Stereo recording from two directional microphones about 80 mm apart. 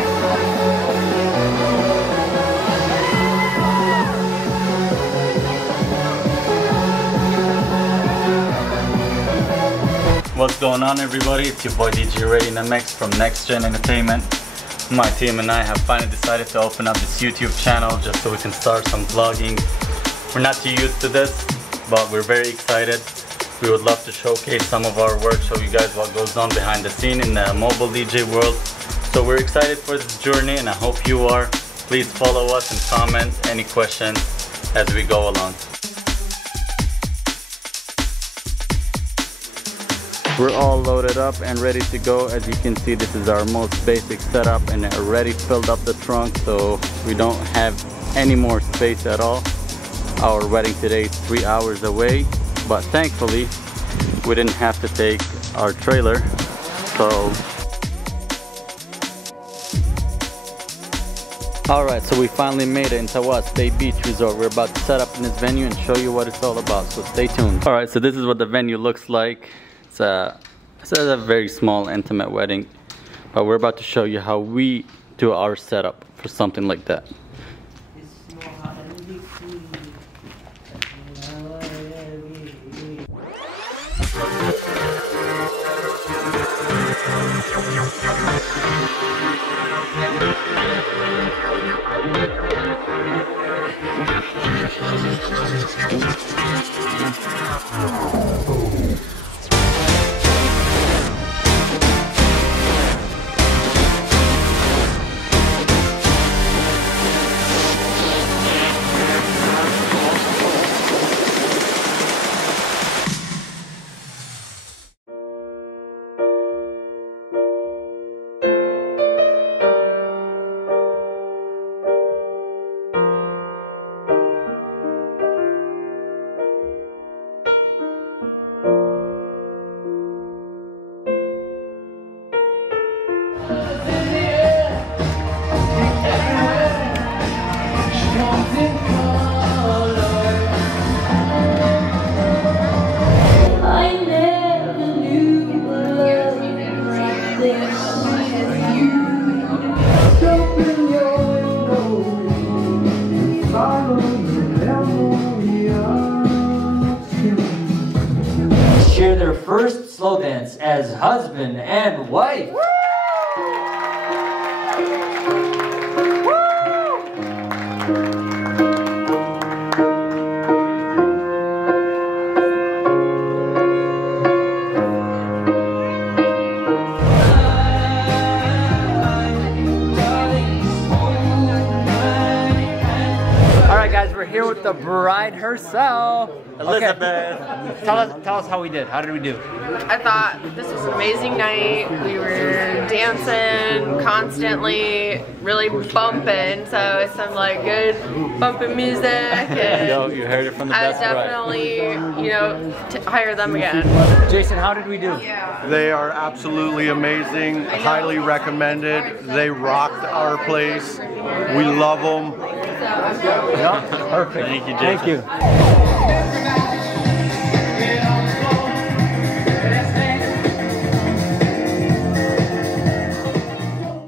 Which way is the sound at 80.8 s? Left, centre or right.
Centre.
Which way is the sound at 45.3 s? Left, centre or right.
Centre.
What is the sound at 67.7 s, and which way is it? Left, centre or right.
Speech, centre.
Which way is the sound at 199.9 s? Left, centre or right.
Right.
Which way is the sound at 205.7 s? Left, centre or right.
Centre.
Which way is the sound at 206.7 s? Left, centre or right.
Centre.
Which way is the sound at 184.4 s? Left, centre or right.
Centre.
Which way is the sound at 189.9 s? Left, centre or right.
Centre.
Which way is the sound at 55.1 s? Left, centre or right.
Centre.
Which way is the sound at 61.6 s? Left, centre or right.
Centre.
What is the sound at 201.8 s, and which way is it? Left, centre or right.
A man's voice, centre.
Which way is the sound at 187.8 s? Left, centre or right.
Centre.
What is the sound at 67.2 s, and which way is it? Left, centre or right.
Speech, centre.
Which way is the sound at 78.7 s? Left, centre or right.
Right.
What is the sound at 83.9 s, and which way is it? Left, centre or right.
Music, centre.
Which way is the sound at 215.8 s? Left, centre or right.
Centre.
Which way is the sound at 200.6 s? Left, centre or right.
Centre.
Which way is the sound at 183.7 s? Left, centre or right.
Centre.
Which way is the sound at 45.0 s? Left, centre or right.
Centre.